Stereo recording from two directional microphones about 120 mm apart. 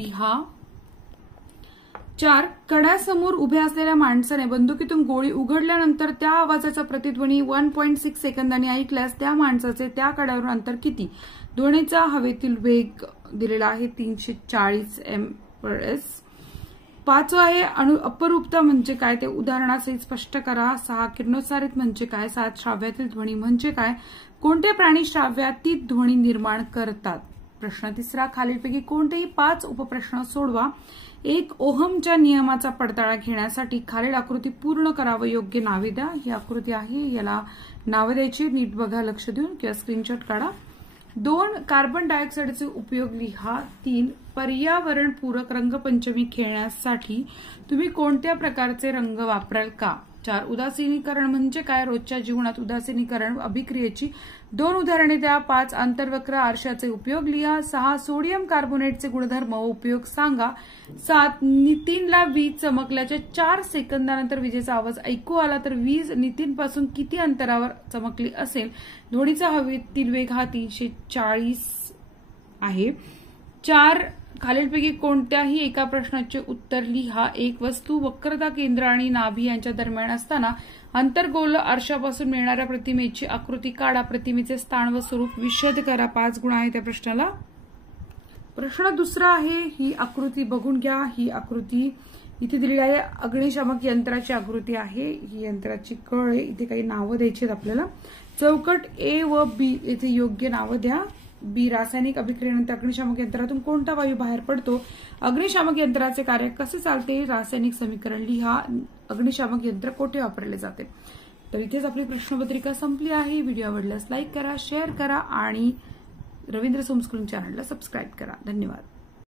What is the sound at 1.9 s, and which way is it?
A woman's voice, 50° right (ahead or behind).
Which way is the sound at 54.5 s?
30° right (ahead or behind).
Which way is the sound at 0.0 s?
45° right (ahead or behind).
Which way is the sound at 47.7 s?
35° right (ahead or behind).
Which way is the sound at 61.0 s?
40° right (ahead or behind).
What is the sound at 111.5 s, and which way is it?
A woman's voice, 50° right (ahead or behind).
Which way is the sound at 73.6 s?
50° right (ahead or behind).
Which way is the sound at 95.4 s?
30° right (ahead or behind).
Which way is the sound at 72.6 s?
65° right (ahead or behind).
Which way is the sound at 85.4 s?
80° right.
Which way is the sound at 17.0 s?
40° right (ahead or behind).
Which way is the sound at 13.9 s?
25° right (ahead or behind).